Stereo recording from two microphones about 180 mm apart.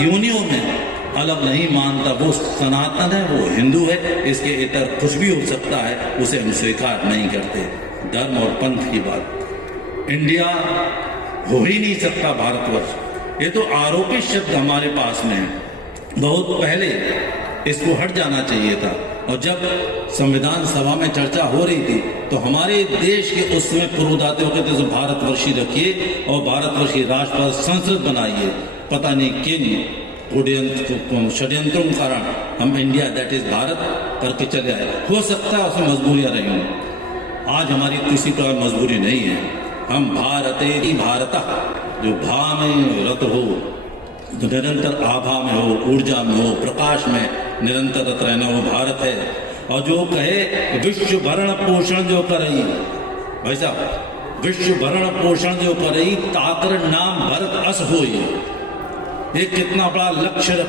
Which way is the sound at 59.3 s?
55° right (ahead or behind).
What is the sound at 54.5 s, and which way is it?
A man's voice, 55° right (ahead or behind).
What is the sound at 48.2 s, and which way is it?
Mantra, 55° right (ahead or behind).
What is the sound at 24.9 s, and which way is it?
A man's voice, 55° right (ahead or behind).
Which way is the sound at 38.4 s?
55° right (ahead or behind).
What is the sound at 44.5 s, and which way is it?
Mantra, 55° right (ahead or behind).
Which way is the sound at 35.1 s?
55° right (ahead or behind).